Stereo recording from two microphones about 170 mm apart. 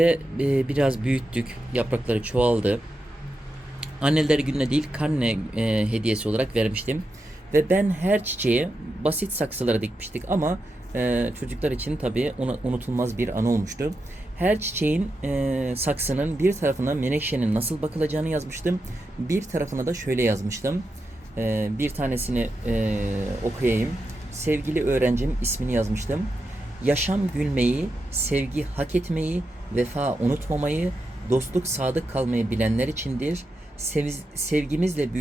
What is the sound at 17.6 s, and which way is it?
Speech, 10° right (ahead or behind).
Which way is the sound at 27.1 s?
10° right (ahead or behind).